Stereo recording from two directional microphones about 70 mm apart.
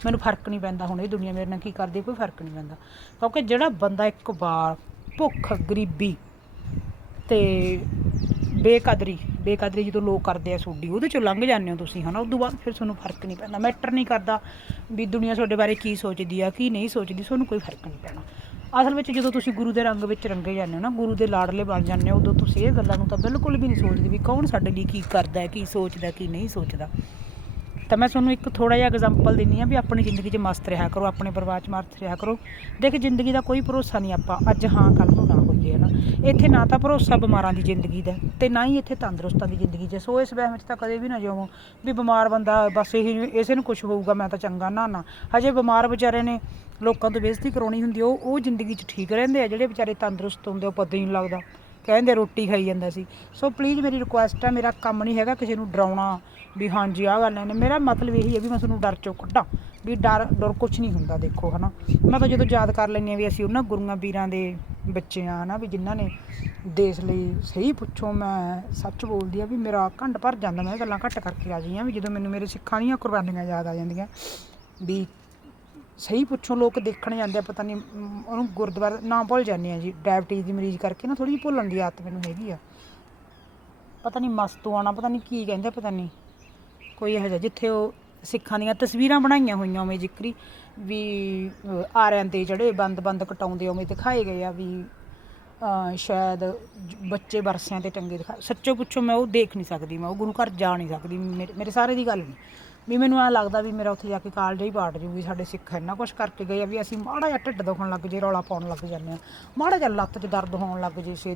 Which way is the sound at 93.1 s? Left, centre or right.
Left.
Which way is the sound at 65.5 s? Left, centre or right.
Left.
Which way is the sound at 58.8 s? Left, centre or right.
Left.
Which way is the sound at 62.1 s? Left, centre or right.
Left.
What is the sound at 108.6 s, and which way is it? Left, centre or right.
Speech, left.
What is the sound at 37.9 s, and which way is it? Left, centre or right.
Speech, left.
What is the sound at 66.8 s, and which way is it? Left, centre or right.
Speech, left.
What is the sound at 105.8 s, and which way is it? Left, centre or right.
Speech, left.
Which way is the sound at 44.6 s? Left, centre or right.
Centre.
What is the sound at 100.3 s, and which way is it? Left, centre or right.
Speech, left.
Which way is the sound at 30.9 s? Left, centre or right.
Left.